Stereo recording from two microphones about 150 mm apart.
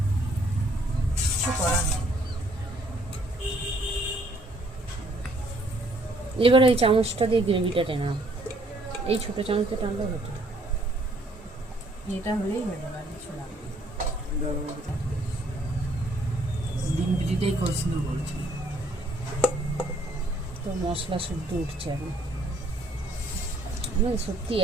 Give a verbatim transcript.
এবার ওই চামচটা দিয়ে গ্রেভিটা টেনে নাও, এই ছোট চামচটা টানলেও হতো, এটা হলেই হয়ে যাবে। ডিম বিলিটাই করছিল বলছি তো মশলা শুদ্ধ উঠছে এখন সত্যি।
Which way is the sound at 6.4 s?
35° right (ahead or behind).